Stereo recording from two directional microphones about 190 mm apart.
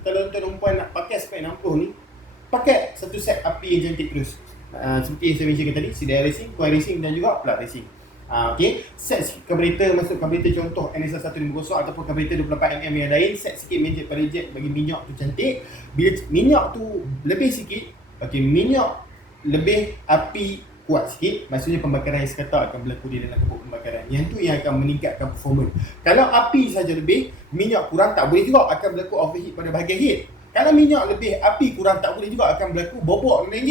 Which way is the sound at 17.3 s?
45° left (ahead or behind).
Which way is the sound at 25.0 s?
45° left (ahead or behind).